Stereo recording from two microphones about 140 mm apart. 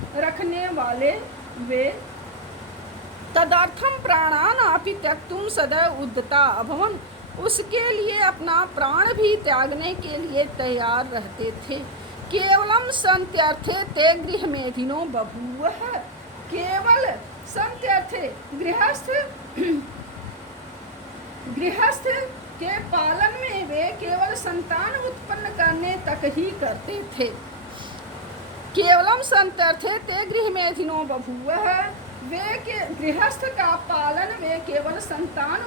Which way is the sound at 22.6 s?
60° right (ahead or behind).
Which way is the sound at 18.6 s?
60° right (ahead or behind).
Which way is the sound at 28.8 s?
35° right (ahead or behind).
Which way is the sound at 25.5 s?
60° right (ahead or behind).